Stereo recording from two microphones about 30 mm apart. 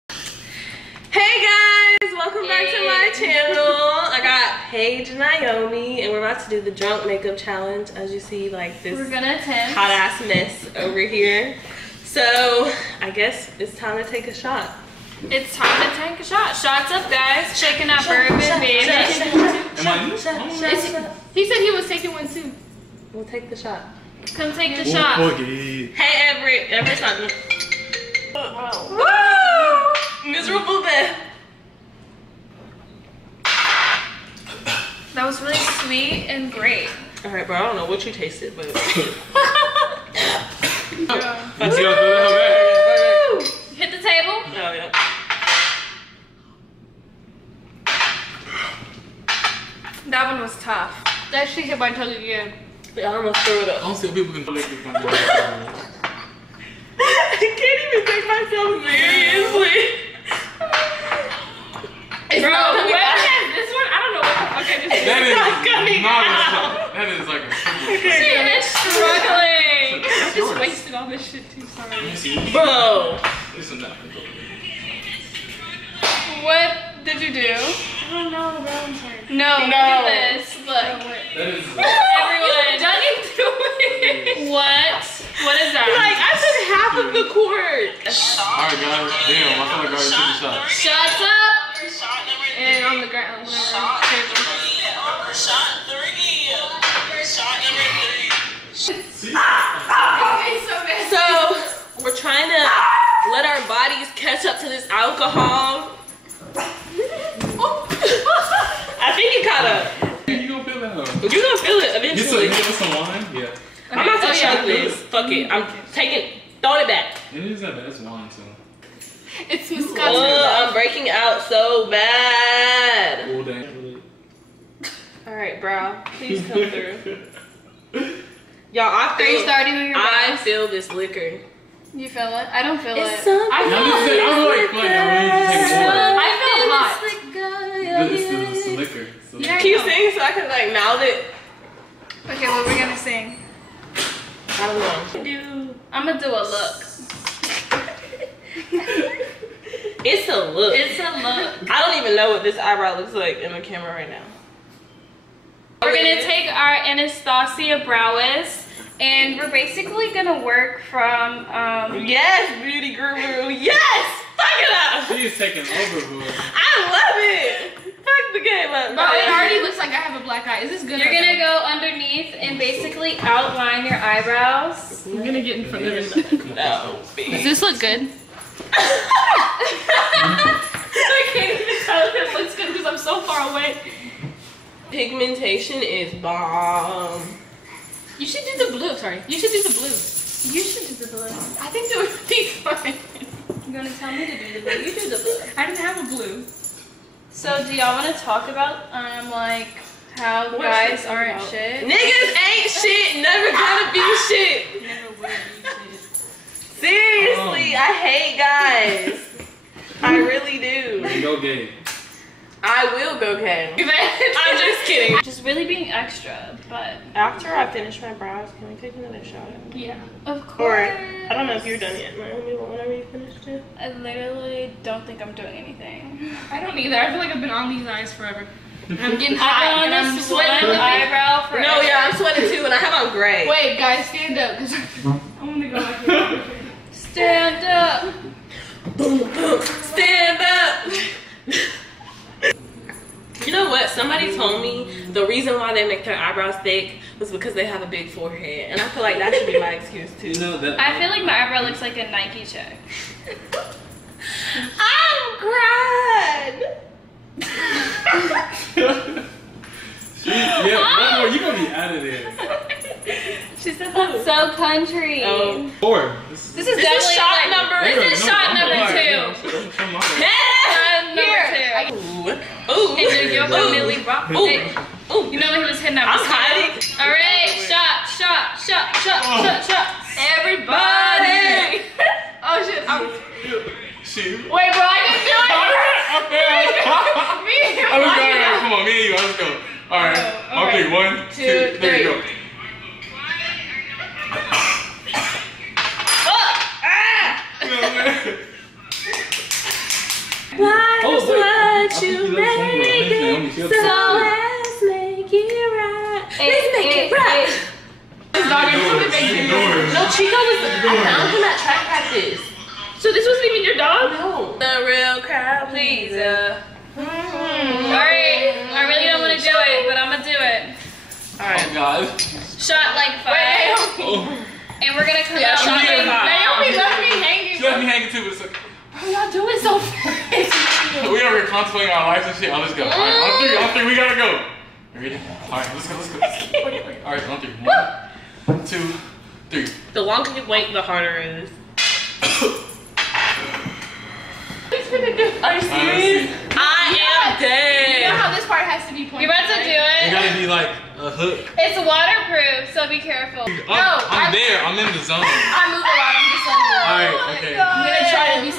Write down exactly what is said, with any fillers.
Hey guys, welcome back hey. to my channel. I got Paige and Naomi, and we're about to do the drunk makeup challenge. As you see, like this we're gonna attempt. hot ass mess over here. So I guess it's time to take a shot. It's time to take a shot. Shots up, guys. Shaking that shot, bourbon, shot, baby. Shot, shot, shot, shot. He said he was taking one too. We'll take the shot. Come take the oh, shot. Boogie. Hey, Everett. Everett's not good. Woo! Miserable death. That was really sweet and great. All right, bro. I don't know what you tasted, but. oh. Hit the table. Oh yeah. That one was tough. That shit hit my tongue again. Yeah, I almost threw it up. I don't see how people can do it. I can't even take myself seriously. It's Bro, not coming out. This one, I don't know what the fuck I just did. That is not coming not out. That is like a simple She is struggling. I just wasted all this shit too, sorry. Bro. This is not gonna go. What did you do? I don't know, bro. I'm sorry. No, no. Look at this. Look. That is everyone. Don't you do it? What? What is that? Like, I took half of the quart. Alright, guys. Damn, I feel like I already took a shot. Shots up. And on the ground. Shot three. Shot three. Shot number three. So, we're trying to let our bodies catch up to this alcohol. I think you gotta. You gonna feel it? You gonna feel it eventually. Get some, some wine? Yeah. Okay. I'm about to oh, chug yeah. this. Fuck it. I'm taking. Throwing it back. It is that bad. It's wine too. It's Moscato. Oh, I'm breaking out so bad. Oh, dang. All right, bro. Please come through. Y'all, I feel. Are you starting with your I best? feel this liquor. You feel it? I don't feel it's it. So I feel it. I'm like, like, I feel hot. But it's the, it's the liquor. So. Yeah, Can you sing so I can like mouth it? Okay, what are we gonna sing? I don't know. Do I'm gonna do a look. It's a look. It's a look. I don't even know what this eyebrow looks like in the camera right now. We're gonna take our Anastasia Browist. And we're basically gonna work from um yes, beauty guru. Yes! Fuck it up! She's taking over, bro. I love it! Fuck the game up. Bro, it already looks like I have a black eye. Is this good? You're gonna go underneath and basically outline your eyebrows. I'm gonna get in front of it. No. Does this look good? I can't even tell if it looks good because I'm so far away. Pigmentation is bomb. You should do the blue, sorry. You should do the blue. You should do the blue. I think that would be fine. You're gonna tell me to do the blue. You do the blue. I didn't have a blue. So do y'all want to talk about um like how what guys aren't about? Shit? Niggas ain't shit. Never gonna be shit. Never will be shit. Seriously, um. I hate guys. I really do. Go gay. I will go gay. I'm just kidding. Just really being extra, but after I finish my brows, can we take another shot? Yeah, of course. Or I don't know if you're done yet, Naomi, but whenever you finish too. I literally don't think I'm doing anything. I don't either. I feel like I've been on these eyes forever. I'm getting hot and I'm sweating. Eyebrow forever. No, yeah, I'm sweating too, and I have on gray. Wait, guys, stand up, cause I'm gonna go back here. Stand up. Stand up. You know what? Somebody told me the reason why they make their eyebrows thick was because they have a big forehead, and I feel like that should be my excuse too. You know that. I feel like my eyebrow looks like a Nike check. I'm cried. She, yeah, one more. You gonna be out of there. She said that's so country. Um, Four. This is, this is, this is shot like, number. This is no, shot number two. Shot number two. Ooh. Hey, yo, Millie Rock. Ooh. Hey. Ooh. You know when he was hitting that. I'm hiding. All right, shot, shot, shot, shot, oh. shot, shot. Everybody. Oh shit. I'm. Shoot. Wait, bro, I can do it. Okay. Me and you. I'm sorry. Right, come on, me and you. Let's go. All right. Oh, all okay, right. One, two, two, there you go. Why oh, what you make it so let's make it right. Let's make it right. No, Chico was I found him at track practice. So this wasn't even your dog? No. The real crowd pleaser. Mm-hmm. Alright, I really don't want to do it, but I'm gonna do it. Alright. Oh god. Shot like five. Oh. And we're gonna come yeah, out shot like five. Naomi left me hanging. She left me hanging too, but it's like oh, y'all doing so fast. We over here contemplating our lives and shit. I'll just go. Alright, on three, on three, we gotta go. You ready? Alright, let's go, let's go. Alright, on three. One, two, three. The longer you wait, the harder it is. What's gonna do? Are you serious? I am dead. You know how this part has to be pointed. You're about to do it. It gotta be like a hook. It's waterproof, so be careful. I'm, no, I'm, I'm there. I'm in the zone. I move a lot. I'm just like, oh, alright, okay. God. I'm gonna try to be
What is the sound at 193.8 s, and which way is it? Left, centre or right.
A woman's voice, centre.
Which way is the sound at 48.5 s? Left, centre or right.
Centre.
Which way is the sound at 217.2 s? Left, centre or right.
Centre.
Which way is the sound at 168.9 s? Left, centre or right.
Centre.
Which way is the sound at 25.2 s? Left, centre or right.
Right.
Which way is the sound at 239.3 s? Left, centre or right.
Centre.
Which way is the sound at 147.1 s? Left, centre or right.
Right.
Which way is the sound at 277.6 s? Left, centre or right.
Centre.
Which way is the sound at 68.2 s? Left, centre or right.
Centre.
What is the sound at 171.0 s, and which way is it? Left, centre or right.
A woman's voice, centre.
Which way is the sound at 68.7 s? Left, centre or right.
Centre.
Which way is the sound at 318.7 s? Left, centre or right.
Centre.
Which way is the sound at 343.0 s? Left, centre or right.
Centre.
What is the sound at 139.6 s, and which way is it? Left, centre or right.
A woman's voice, centre.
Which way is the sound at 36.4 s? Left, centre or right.
Centre.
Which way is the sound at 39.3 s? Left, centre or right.
Left.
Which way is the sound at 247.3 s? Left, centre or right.
Centre.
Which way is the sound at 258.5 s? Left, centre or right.
Right.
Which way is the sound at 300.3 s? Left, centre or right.
Centre.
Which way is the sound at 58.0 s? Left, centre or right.
Centre.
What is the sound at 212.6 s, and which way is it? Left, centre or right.
A woman's voice, centre.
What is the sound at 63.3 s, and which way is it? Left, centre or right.
Chuckle, centre.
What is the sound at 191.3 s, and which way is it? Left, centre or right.
Dog, centre.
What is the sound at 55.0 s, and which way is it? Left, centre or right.
Chuckle, centre.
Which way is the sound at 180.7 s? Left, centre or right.
Centre.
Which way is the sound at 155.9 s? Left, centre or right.
Centre.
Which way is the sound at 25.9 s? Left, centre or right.
Centre.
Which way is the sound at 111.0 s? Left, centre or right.
Centre.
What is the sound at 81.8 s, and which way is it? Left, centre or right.
Speech, centre.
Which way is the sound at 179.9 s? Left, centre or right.
Centre.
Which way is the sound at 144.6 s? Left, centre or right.
Centre.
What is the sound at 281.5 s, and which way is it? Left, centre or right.
Hiccup, centre.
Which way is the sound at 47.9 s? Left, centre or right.
Centre.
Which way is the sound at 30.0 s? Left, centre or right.
Centre.